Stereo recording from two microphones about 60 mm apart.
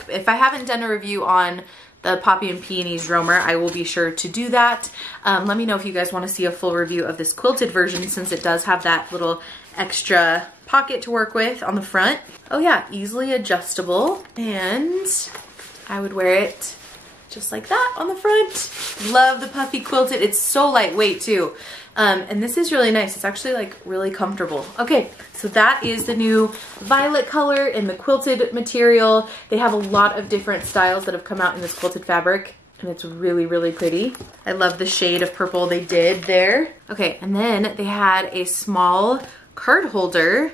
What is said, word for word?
If I haven't done a review on the Poppy and Peonies Roamer, I will be sure to do that. Um, let me know if you guys want to see a full review of this quilted version, since it does have that little extra pocket to work with on the front. Oh yeah, easily adjustable, and I would wear it just like that on the front. Love the puffy quilted. It's so lightweight too. Um, and this is really nice. It's actually like really comfortable. Okay, so that is the new violet color in the quilted material. They have a lot of different styles that have come out in this quilted fabric, and it's really, really pretty. I love the shade of purple they did there. Okay, and then they had a small card holder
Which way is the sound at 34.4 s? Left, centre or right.
Left.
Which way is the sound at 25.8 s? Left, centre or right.
Left.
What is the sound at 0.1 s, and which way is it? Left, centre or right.
Speech, centre.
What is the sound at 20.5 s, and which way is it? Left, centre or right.
A woman's voice, centre.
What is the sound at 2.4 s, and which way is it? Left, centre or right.
Speech, left.